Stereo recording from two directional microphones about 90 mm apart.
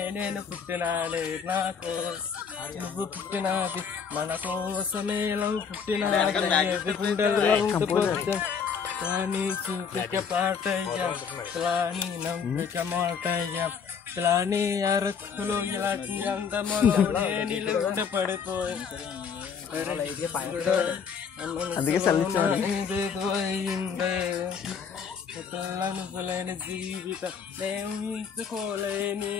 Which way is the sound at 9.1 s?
20° right (ahead or behind).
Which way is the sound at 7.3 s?
20° left (ahead or behind).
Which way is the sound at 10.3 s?
15° right (ahead or behind).